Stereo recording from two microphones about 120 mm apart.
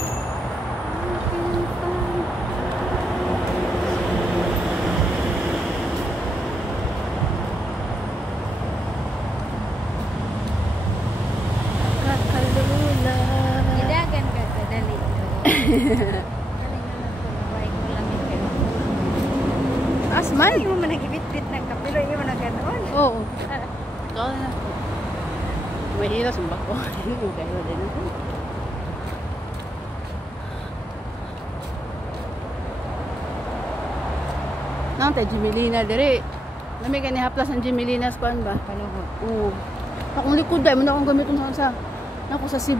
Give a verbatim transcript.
Gidagan ka ka dali to. Asman mo man nagibit-bit ng kapilo iyo na ganoon. Oo. Ikaw na. Mahirap sa bako. Yung kayo din. Nang tayo Jimelina dire. Lami ka ni haplas ang Jimelina sa kuan ba? Panuhot. Oo. Akong likod dai mo na akong gamiton sa nako sa Cebu.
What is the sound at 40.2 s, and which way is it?
A woman's voice, 25° left (ahead or behind).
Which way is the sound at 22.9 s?
15° left (ahead or behind).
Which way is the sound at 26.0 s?
10° left (ahead or behind).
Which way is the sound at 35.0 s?
25° right (ahead or behind).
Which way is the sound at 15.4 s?
15° left (ahead or behind).